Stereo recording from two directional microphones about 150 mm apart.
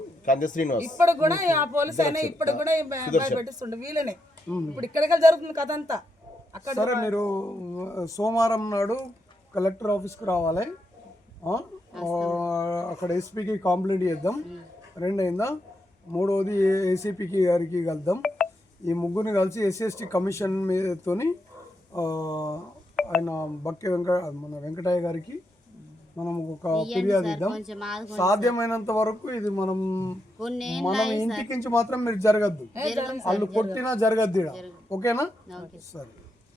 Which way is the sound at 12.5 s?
20° left (ahead or behind).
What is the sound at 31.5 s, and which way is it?
Speech, 20° left (ahead or behind).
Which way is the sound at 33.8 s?
20° left (ahead or behind).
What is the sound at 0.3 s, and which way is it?
Speech, 60° left (ahead or behind).